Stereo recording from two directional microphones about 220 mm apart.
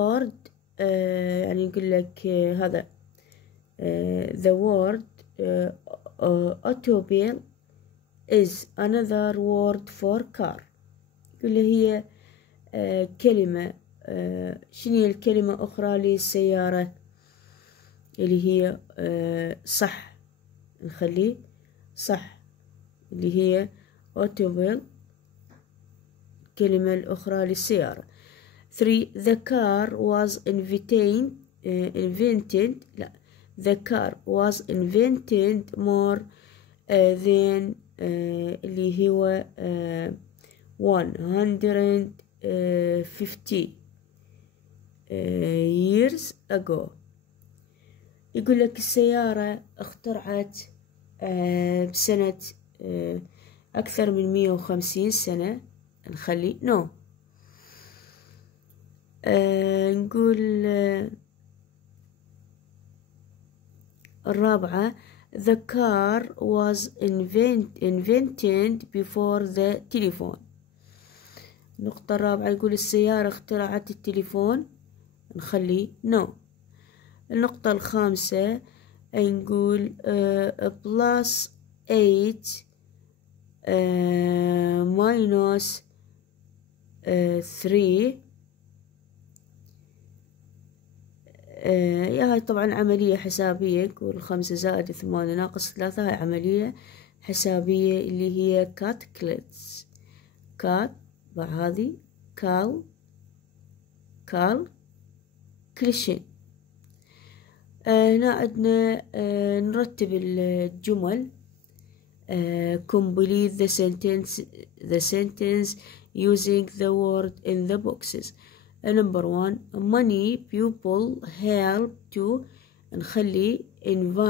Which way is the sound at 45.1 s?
50° left (ahead or behind).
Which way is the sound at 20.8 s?
50° left (ahead or behind).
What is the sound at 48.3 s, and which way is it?
Speech, 50° left (ahead or behind).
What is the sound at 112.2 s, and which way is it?
Speech, 45° left (ahead or behind).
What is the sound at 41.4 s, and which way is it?
Speech, 50° left (ahead or behind).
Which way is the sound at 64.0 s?
50° left (ahead or behind).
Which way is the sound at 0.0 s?
50° left (ahead or behind).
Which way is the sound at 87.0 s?
50° left (ahead or behind).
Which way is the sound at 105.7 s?
45° left (ahead or behind).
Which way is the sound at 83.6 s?
50° left (ahead or behind).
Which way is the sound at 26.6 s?
50° left (ahead or behind).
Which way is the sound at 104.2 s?
50° left (ahead or behind).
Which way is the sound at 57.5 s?
40° left (ahead or behind).